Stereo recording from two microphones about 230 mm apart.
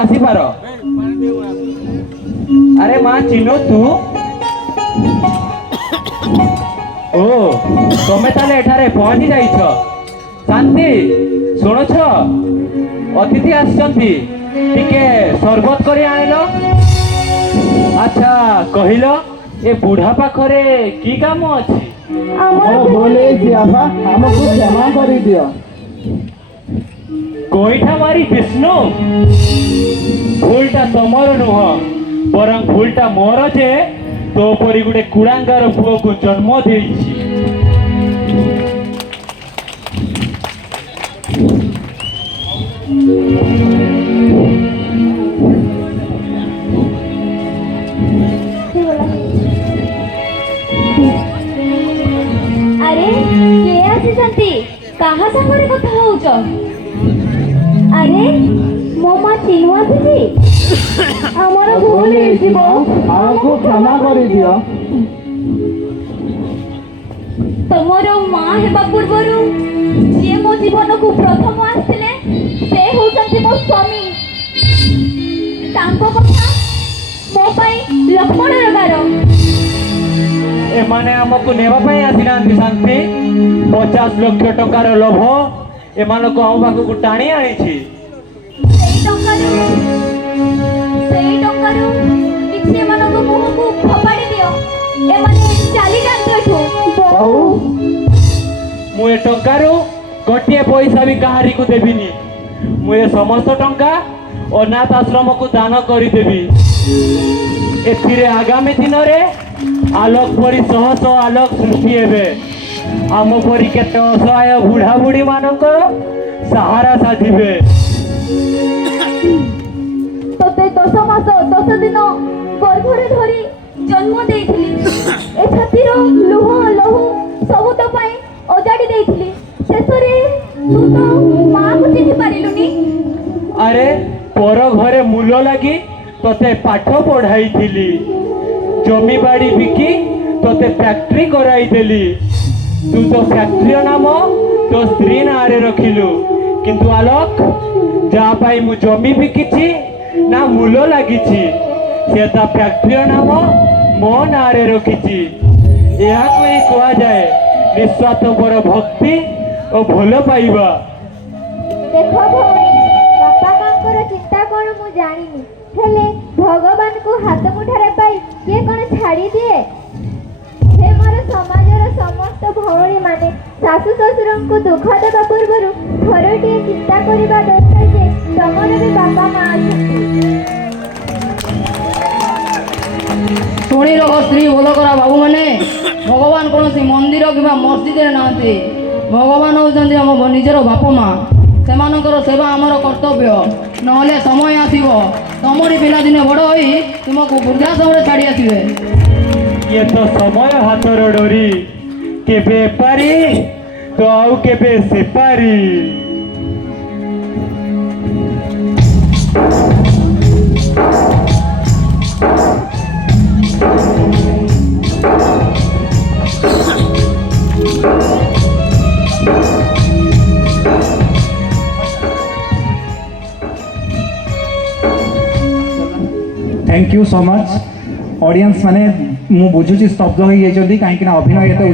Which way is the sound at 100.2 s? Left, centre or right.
Left.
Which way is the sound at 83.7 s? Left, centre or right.
Left.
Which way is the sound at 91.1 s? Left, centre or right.
Centre.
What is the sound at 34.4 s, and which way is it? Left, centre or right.
Speech, left.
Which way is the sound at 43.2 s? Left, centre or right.
Left.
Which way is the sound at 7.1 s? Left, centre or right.
Left.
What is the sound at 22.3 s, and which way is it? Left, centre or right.
Speech, left.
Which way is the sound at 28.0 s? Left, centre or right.
Left.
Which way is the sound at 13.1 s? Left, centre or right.
Left.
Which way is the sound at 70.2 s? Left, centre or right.
Left.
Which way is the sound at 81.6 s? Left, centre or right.
Left.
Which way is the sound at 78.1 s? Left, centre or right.
Left.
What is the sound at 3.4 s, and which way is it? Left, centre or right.
Speech, left.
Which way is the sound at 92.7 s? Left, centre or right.
Left.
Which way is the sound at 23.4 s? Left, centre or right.
Left.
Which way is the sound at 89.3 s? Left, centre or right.
Centre.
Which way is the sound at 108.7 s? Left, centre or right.
Left.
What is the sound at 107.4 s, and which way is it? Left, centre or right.
Music, left.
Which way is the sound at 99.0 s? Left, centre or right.
Left.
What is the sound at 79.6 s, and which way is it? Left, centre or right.
Music, left.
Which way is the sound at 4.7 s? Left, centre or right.
Left.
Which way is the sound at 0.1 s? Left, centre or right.
Left.